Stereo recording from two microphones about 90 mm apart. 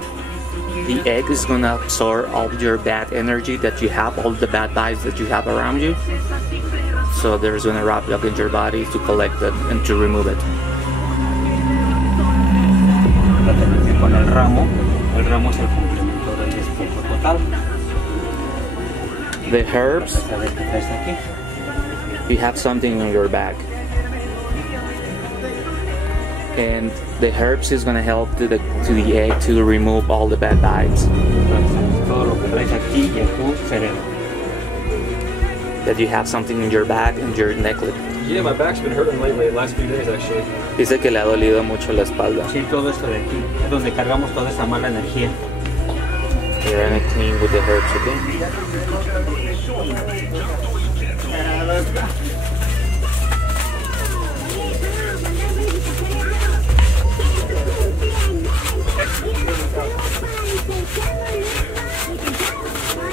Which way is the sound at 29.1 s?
Centre (ahead or behind).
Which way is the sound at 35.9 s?
Centre (ahead or behind).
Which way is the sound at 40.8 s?
5° left (ahead or behind).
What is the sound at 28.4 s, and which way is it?
Speech, 15° right (ahead or behind).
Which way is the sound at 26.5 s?
60° right (ahead or behind).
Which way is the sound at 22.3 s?
45° right (ahead or behind).